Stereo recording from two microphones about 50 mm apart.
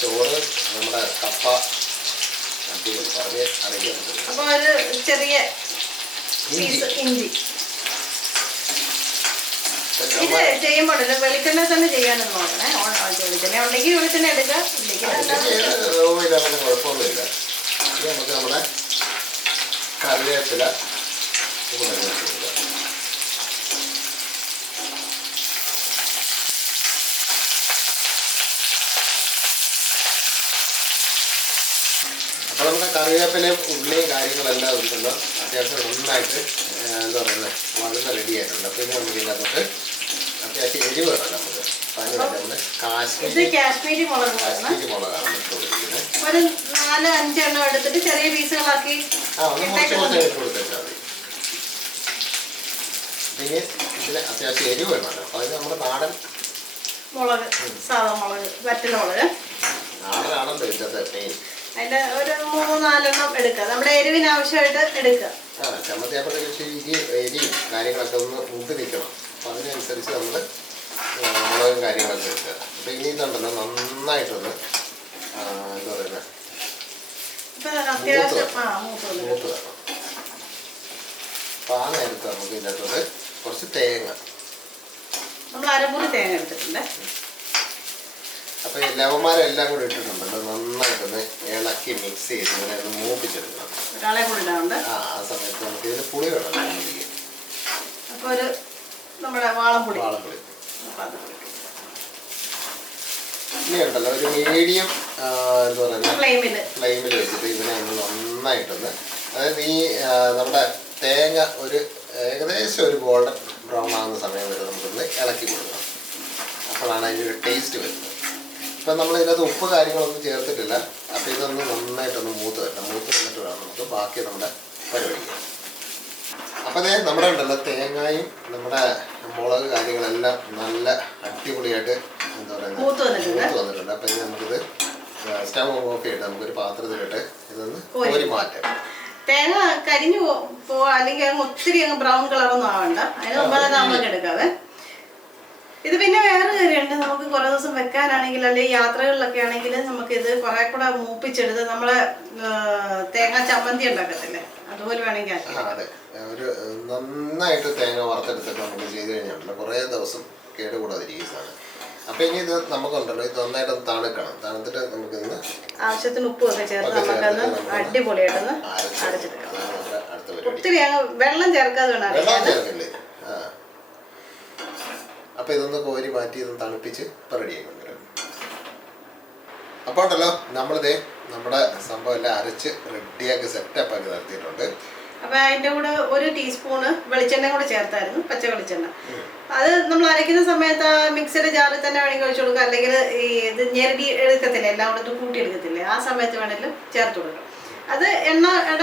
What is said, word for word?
ചോറ് നമ്മുടെ കപ്പ അപ്പോൾ ഒരു ചെറിയ പീസ് ഇഞ്ചി ഇത് ചെയ്യുമ്പോഴല്ലോ വെളിച്ചെണ്ണ തന്നെ ചെയ്യാനെന്ന് നോക്കണേ. വെളിച്ചെണ്ണ ഉണ്ടെങ്കിൽ വെളിച്ചെണ്ണ എടുക്കുക, കുഴപ്പമൊന്നുമില്ല. നമുക്ക് നമ്മുടെ കറിവേപ്പില അപ്പോൾ നമ്മുടെ കറിവേപ്പിലയും ഉള്ളിയും കാര്യങ്ങളെല്ലാം ഉണ്ടല്ലോ അത്യാവശ്യം നന്നായിട്ട് എന്താ പറയുന്നത് വളരെ റെഡി ആയിട്ടുണ്ട്. അപ്പോൾ ഇനി നമുക്ക് ഇതിനകത്തോട്ട് അത്യാവശ്യം എരിവ് വേണം നമുക്ക്. അതിന് വേണ്ടി നമ്മൾ കാശ്മീരി കാശ്മീരി മുളക് കാശ്മീരി മുളകാണ് ഇട്ടുകൊടുക്കുന്നത്. ഒരു നാല് അഞ്ചെണ്ണം എടുത്തിട്ട് ചെറിയ പീസുകളാക്കി ആ ഒന്ന് കുറച്ച് കുറച്ച് ഇട്ട് കൊടുത്തേച്ചാൽ മതി. പിന്നെ ഇതിന് അത്യാവശ്യം എരിവ് വേണമല്ലോ. അപ്പോൾ അതിന് നമ്മുടെ നാടൻ മുളക് സാധാ മുളക് വറ്റൽ മുളക് നാടനാണല്ലോ ഇതിൻ്റെ മെയിൻ. അതിൻ്റെ ഒരു മൂന്ന് നാലെണ്ണം എടുക്കുക, നമ്മുടെ എരിവിന് ആവശ്യമായിട്ട് എടുക്കുക. ആ ചമ്മന്തി ആകുമ്പോഴത്തേക്ക് ഇരി എരിയും കാര്യങ്ങളൊക്കെ ഒന്ന് മുമ്പ് നിൽക്കണം. അപ്പം അതിനനുസരിച്ച് നമ്മൾ മുളകും കാര്യങ്ങളൊക്കെ എടുക്കുക. അപ്പം ഇനി ഇതുണ്ടല്ലോ നന്നായിട്ടൊന്ന് എന്താ പറയുന്നത് മൂത്ത് വേണം. അപ്പം ആ നേരത്ത് നമുക്ക് ഇതിനകത്തോട്ട് കുറച്ച് തേങ്ങ നമ്മൾ അരമുറി തേങ്ങ എടുത്തിട്ടുണ്ട്. അപ്പോൾ ഈ ലവന്മാരെല്ലാം കൂടി ഇട്ടിട്ടുണ്ടല്ലോ നന്നായിട്ടൊന്ന് ഇളക്കി മിക്സ് ചെയ്ത് ഇങ്ങനെ ഒന്ന് മൂപ്പിച്ചെടുക്കണം. ആ ആ സമയത്ത് നമുക്ക് ഇതിന് പുളി വേണം. അപ്പോൾ ഒരു നമ്മുടെ വാളംപുളി വാളംപുളി ഇനി ഉണ്ടല്ലോ ഒരു മീഡിയം എന്താ പറയുക ഫ്ലെയിമിൽ ഫ്ലെയിമിൽ വെച്ചിട്ട് ഇതിനെ നന്നായിട്ടൊന്ന് അതായത് ഈ നമ്മുടെ തേങ്ങ ഒരു ഏകദേശം ഒരു ഗോൾഡൻ ബ്രൗൺ ആകുന്ന സമയം വരെ നമുക്കൊന്ന് ഇളക്കി കൊടുക്കണം. അപ്പോഴാണ് അതിൻ്റെ ഒരു ടേസ്റ്റ് വരുന്നത്. ഇപ്പം നമ്മൾ ഇതിനകത്ത് ഉപ്പ് കാര്യങ്ങളൊന്നും ചേർത്തിട്ടില്ല. അപ്പോൾ ഇതൊന്ന് നന്നായിട്ടൊന്ന് മൂത്ത് വരണം. മൂത്ത് വന്നിട്ട് വേണം നമുക്ക് ബാക്കി നമ്മുടെ പരിപാടി. അപ്പോൾ അതേ നമ്മുടെ ഉണ്ടല്ലോ തേങ്ങയും നമ്മുടെ മുളക് കാര്യങ്ങളെല്ലാം നല്ല അടിപൊളിയായിട്ട് എന്താ പറയുക മൂത്ത് വന്നിട്ടുണ്ട്. അപ്പം ഇനി നമുക്കിത് സ്റ്റവ് ഓഫ് ചെയ്തിട്ട് നമുക്കൊരു പാത്രത്തിലിട്ട് ഇതൊന്ന് കോരി മാറ്റാം. തേങ്ങ കരിഞ്ഞു പോവാ അല്ലെങ്കിൽ അങ്ങ് ഒത്തിരി അങ്ങ് ബ്രൗൺ കളറൊന്നും ആവണ്ട. അതിന് മുമ്പ് തന്നെ നമുക്ക് എടുക്കാവേ. ഇത് പിന്നെ വേറെ കാര്യമുണ്ട്, നമുക്ക് കുറേ ദിവസം വെക്കാനാണെങ്കിൽ അല്ലെങ്കിൽ യാത്രകളിലൊക്കെ ആണെങ്കിൽ നമുക്കിത് കുറേ കൂടെ മൂപ്പിച്ചെടുത്ത് നമ്മളെ തേങ്ങ ചമ്മന്തി ഉണ്ടാക്കത്തില്ലേ അതുപോലെ വേണമെങ്കിൽ അതെ ഒരു നന്നായിട്ട് തേങ്ങ വറുത്തെടുത്തിട്ട് നമുക്ക് ചെയ്ത് കഴിഞ്ഞാൽ കുറേ ദിവസം കേടുകൂടാതിരിക്കുന്നതാണ്. അപ്പം ഇനി ഇത് നമുക്കുണ്ടല്ലോ ഇത് നന്നായിട്ടൊന്ന് തണുക്കണം. തണുത്തിട്ട് നമുക്കിന്ന് ആവശ്യത്തിന് ഉപ്പൊക്കെ ചേർത്ത് നമുക്കത് അടിപൊളിയായിട്ടൊന്ന് അരച്ചെടുക്കാം. ഒത്തിരി വെള്ളം ചേർക്കാതെ വേണം വെള്ളം ചേർക്കില്ലേ. ആ അപ്പോൾ ഇതൊന്ന് കോരി മാറ്റി ഇതൊന്ന് തണുപ്പിച്ച് ഇപ്പം റെഡിയായി കൊണ്ടുവരാം. അപ്പോൾ ഉണ്ടല്ലോ നമ്മളിതേ നമ്മുടെ സംഭവം എല്ലാം അരച്ച് റെഡിയാക്കി സെറ്റപ്പ് ആക്കി നിർത്തിയിട്ടുണ്ട്. അപ്പോൾ അതിൻ്റെ കൂടെ ഒരു ടീസ്പൂണ് വെളിച്ചെണ്ണ കൂടെ ചേർത്തായിരുന്നു, പച്ച വെളിച്ചെണ്ണ. അത് നമ്മൾ അരയ്ക്കുന്ന സമയത്ത് ആ മിക്സിയുടെ ജാറിൽ തന്നെ വേണമെങ്കിൽ ഒഴിച്ചു കൊടുക്കുക, അല്ലെങ്കിൽ ഈ ഇത് ഞെരടി എടുക്കത്തില്ലേ എല്ലാം കൂടെ കൂട്ടി എടുക്കത്തില്ലേ ആ സമയത്ത് വേണമെങ്കിലും ചേർത്ത് കൊടുക്കാം. അത് എണ്ണ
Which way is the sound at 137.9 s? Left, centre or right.
Centre.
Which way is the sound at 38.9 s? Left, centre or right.
Centre.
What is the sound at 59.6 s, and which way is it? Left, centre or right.
Stir, centre.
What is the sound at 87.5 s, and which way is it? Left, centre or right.
Dishes, centre.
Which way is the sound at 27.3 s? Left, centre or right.
Centre.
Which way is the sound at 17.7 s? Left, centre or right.
Centre.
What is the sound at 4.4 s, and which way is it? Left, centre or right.
Speech, centre.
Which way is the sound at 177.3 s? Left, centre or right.
Centre.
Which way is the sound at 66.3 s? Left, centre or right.
Centre.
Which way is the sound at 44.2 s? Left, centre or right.
Centre.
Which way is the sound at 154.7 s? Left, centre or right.
Centre.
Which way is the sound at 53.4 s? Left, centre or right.
Centre.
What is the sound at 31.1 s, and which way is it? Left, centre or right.
Rain on surface, centre.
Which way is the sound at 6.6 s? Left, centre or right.
Centre.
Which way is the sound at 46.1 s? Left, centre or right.
Centre.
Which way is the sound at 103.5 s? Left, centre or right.
Centre.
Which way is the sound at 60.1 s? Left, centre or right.
Centre.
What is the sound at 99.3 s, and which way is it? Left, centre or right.
Speech, centre.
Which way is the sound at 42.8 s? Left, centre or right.
Centre.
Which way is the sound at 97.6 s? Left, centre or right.
Centre.